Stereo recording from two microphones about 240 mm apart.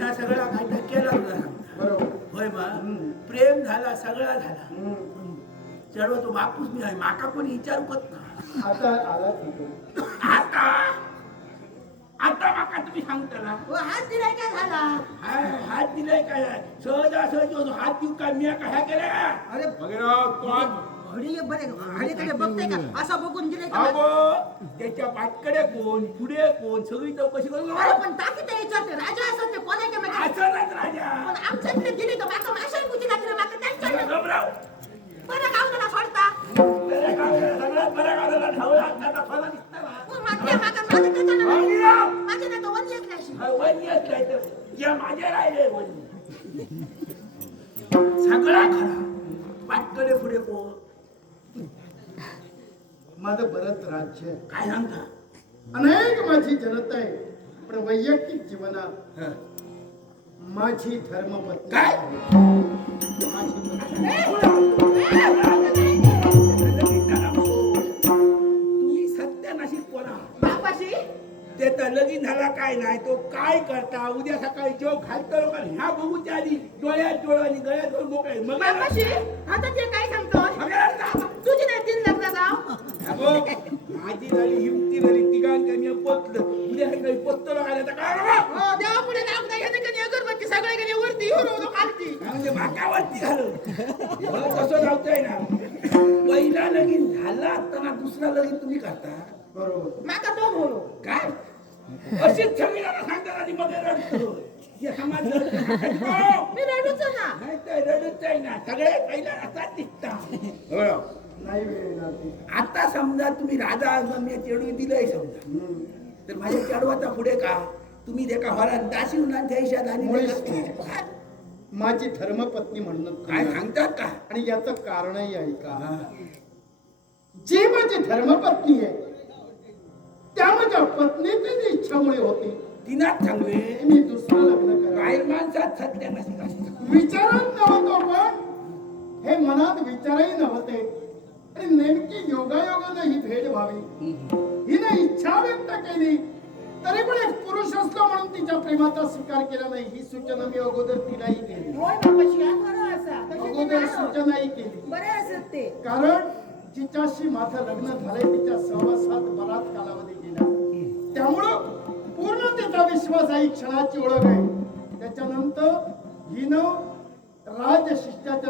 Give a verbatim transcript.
सगळा काय केला बरोबर होय बा प्रेम झाला सगळा झाला चढव तो बापूस मी आहे माका कोणी विचारू करत ना आता आला आता आता माका तुम्ही सांगताना हात दिलाय काय झाला हात दिलाय काय सहजा सहज हात देऊ काय मी काय केला अरे हळी बरे हळीकडे बघते का असा बघून दिले त्याच्या पाठकडे कोण पुढे कोण सगळी चौकशी करून पण टाकी ते विचारते राजा असं ते कोणाच्या मध्ये असं नाही राजा पण आमच्याकडे दिली तर माका माशाई कुठे लागली माका त्यांच्या घबराव बरं गावला सोडता बरं गावला सगळ्यात बरं गावला ढवळा आता फळा दिसता मग मागच्या माका माझं त्याचं ना माझे ना तो वनी असल्याशी वनी असलाय तर या माझे राहिले वनी सगळा खरा पाठकडे पुढे कोण माझं बरंच राज्य काय सांगता अनेक माझी जनता आहे पण वैयक्तिक जीवनात माझी धर्मपत्नी काय तुम्ही सत्यानाशी कोणा बापाशी ते तर लगीन झाला काय नाही तो काय करता उद्या सकाळी जेव घालतो लोक ह्या बघूच्या आधी डोळ्यात डोळा आणि गळ्यात डोळ मोकळे मग बापाशी आता ते काय सांगतो तुझी नाही तीन लग्न जाव माझी झाली हिमती झाली तिघांच्या मी पोचलं उद्या सकाळी पोचतो लोकांना तर काय हो देवा पुढे नाव नाही घेते कधी अगरबत्ती सगळ्याकडे वरती येऊन खालती म्हणजे माकावरती घालून कसं जावतोय ना पहिला लगीन झाला असताना दुसरा लगीन तुम्ही करता बरोबर माका तो बोलो काय अशीच सगळी जण सांगतात आणि मग रडतो हे समाज मी रडूच ना नाही तर रडूच आहे ना सगळे पहिला असाच दिसता नाही आता समजा तुम्ही राजा मी चेडू दिलंय समजा तर माझ्या चढवाचा पुढे का तुम्ही ते का हरात दासी उन्हा देशात आणि माझी धर्मपत्नी म्हणून काय सांगतात का आणि याचं कारणही आहे का जे माझी धर्मपत्नी आहे त्या माझ्या पत्नीची इच्छामुळे होती तिनाच सांगले मी दुसरं लग्न करा काय माणसात सत्य नसतं विचारच नव्हतो पण हे मनात विचारही नव्हते आणि नेमकी योगायोगानं ही भेट व्हावी हिने इच्छा व्यक्त केली तरी पण एक पुरुष असतो म्हणून तिच्या प्रेमाचा स्वीकार केला नाही ही सूचना मी अगोदर तिलाही केली अगोदर सूचनाही केली कारण जिच्याशी माझं लग्न झालंय तिच्या सहवासात बराच कालावधी गेला त्यामुळं पूर्ण तिचा विश्वास आहे क्षणाची ओळख आहे त्याच्यानंतर हिनं राजशिष्टाच्या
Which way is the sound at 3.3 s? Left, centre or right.
Centre.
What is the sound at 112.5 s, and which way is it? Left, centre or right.
A man's voice, centre.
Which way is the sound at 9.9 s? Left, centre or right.
Centre.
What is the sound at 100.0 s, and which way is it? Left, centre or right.
A man's voice, centre.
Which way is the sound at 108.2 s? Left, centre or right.
Centre.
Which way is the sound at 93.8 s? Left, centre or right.
Left.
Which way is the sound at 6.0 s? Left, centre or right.
Centre.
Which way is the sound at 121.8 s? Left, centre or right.
Centre.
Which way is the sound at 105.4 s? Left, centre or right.
Centre.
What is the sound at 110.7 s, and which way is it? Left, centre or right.
A man's voice, centre.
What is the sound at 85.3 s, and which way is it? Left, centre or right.
Music, centre.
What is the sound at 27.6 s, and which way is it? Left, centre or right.
A woman's voice, centre.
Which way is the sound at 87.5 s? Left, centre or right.
Centre.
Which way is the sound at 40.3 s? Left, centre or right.
Centre.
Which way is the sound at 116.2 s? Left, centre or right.
Centre.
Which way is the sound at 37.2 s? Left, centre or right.
Centre.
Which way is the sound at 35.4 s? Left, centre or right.
Centre.